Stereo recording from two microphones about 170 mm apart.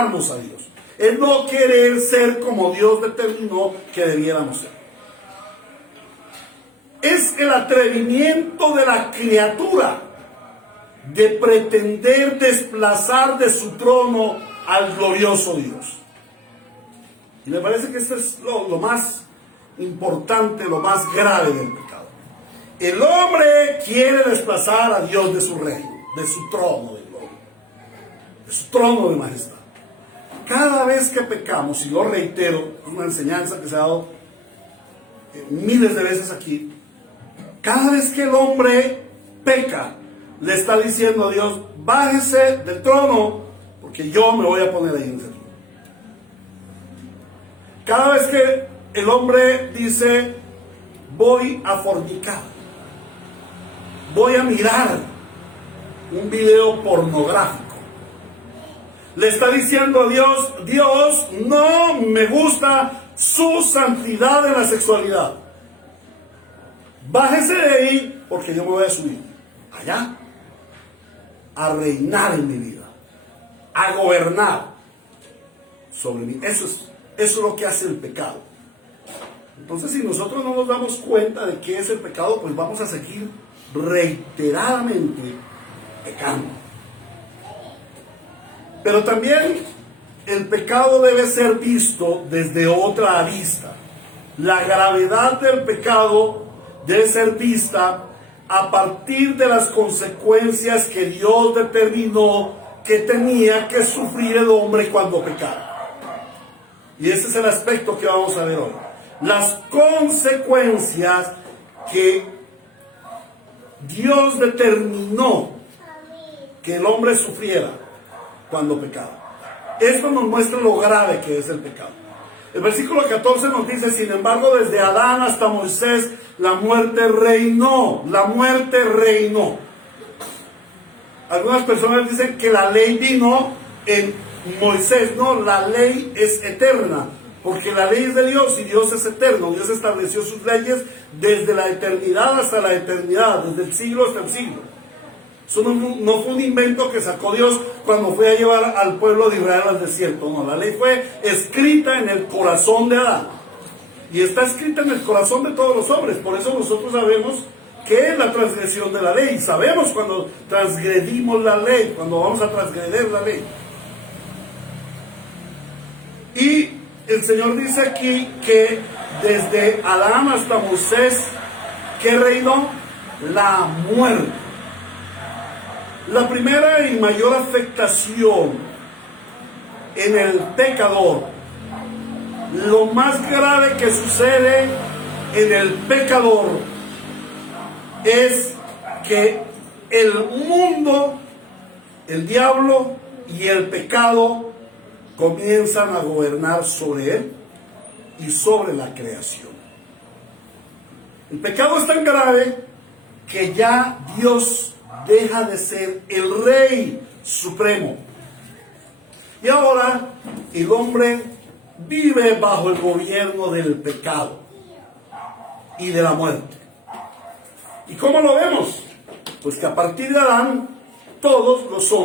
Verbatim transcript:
a Dios. Es no querer ser como Dios determinó que debiéramos ser. Es el atrevimiento de la criatura de pretender desplazar de su trono al glorioso Dios. Y me parece que esto es lo, lo más importante, lo más grave del pecado. El hombre quiere desplazar a Dios de su reino, de su trono de gloria, de su trono de majestad. Cada vez que pecamos, y lo reitero, es una enseñanza que se ha dado eh, miles de veces aquí, cada vez que el hombre peca, le está diciendo a Dios, bájese del trono, porque yo me voy a poner ahí en ese trono. Cada vez que el hombre dice, voy a fornicar, voy a mirar un video pornográfico, le está diciendo a Dios, Dios, no me gusta su santidad en la sexualidad. Bájese de ahí porque yo me voy a subir allá a reinar en mi vida, a gobernar sobre mí. Eso es, eso es lo que hace el pecado. Entonces, si nosotros no nos damos cuenta de qué es el pecado, pues vamos a seguir reiteradamente pecando. Pero también el pecado debe ser visto desde otra arista. La gravedad del pecado debe ser vista a partir de las consecuencias que Dios determinó que tenía que sufrir el hombre cuando pecara. Y ese es el aspecto que vamos a ver hoy. Las consecuencias que Dios determinó que el hombre sufriera cuando pecaba. Esto nos muestra lo grave que es el pecado. El versículo catorce nos dice, sin embargo, desde Adán hasta Moisés, la muerte reinó, la muerte reinó. Algunas personas dicen que la ley vino en Moisés. No, la ley es eterna, porque la ley es de Dios y Dios es eterno. Dios estableció sus leyes desde la eternidad hasta la eternidad, desde el siglo hasta el siglo. Eso no, no fue un invento que sacó Dios cuando fue a llevar al pueblo de Israel al desierto. No, la ley fue escrita en el corazón de Adán. Y está escrita en el corazón de todos los hombres. Por eso nosotros sabemos qué es la transgresión de la ley. Sabemos cuando transgredimos la ley, cuando vamos a transgredir la ley. Y el Señor dice aquí que desde Adán hasta Moisés, ¿qué reinó? La muerte. La primera y mayor afectación en el pecador, lo más grave que sucede en el pecador es que el mundo, el diablo y el pecado comienzan a gobernar sobre él y sobre la creación. El pecado es tan grave que ya Dios deja de ser el Rey Supremo. Y ahora el hombre vive bajo el gobierno del pecado y de la muerte. ¿Y cómo lo vemos? Pues que a partir de Adán, todos los hombres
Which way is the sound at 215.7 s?
15° right (ahead or behind).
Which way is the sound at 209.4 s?
15° right (ahead or behind).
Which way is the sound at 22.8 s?
15° right (ahead or behind).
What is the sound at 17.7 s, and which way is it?
A man's voice, 15° right (ahead or behind).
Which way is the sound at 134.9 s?
15° right (ahead or behind).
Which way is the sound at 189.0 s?
10° right (ahead or behind).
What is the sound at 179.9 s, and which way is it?
A man's voice, 15° right (ahead or behind).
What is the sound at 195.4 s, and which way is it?
A man's voice, 15° right (ahead or behind).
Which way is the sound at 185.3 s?
10° right (ahead or behind).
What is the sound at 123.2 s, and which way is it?
A man's voice, 15° right (ahead or behind).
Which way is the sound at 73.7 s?
15° right (ahead or behind).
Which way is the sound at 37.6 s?
15° right (ahead or behind).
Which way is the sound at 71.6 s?
15° right (ahead or behind).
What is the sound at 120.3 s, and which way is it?
A man's voice, 10° right (ahead or behind).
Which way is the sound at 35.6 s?
15° right (ahead or behind).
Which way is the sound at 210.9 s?
15° right (ahead or behind).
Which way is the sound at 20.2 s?
15° right (ahead or behind).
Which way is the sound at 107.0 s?
15° right (ahead or behind).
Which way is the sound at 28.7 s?
15° right (ahead or behind).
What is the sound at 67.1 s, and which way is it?
Speech, 15° right (ahead or behind).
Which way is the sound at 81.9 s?
15° right (ahead or behind).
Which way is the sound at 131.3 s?
15° right (ahead or behind).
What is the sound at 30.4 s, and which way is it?
Speech, 15° right (ahead or behind).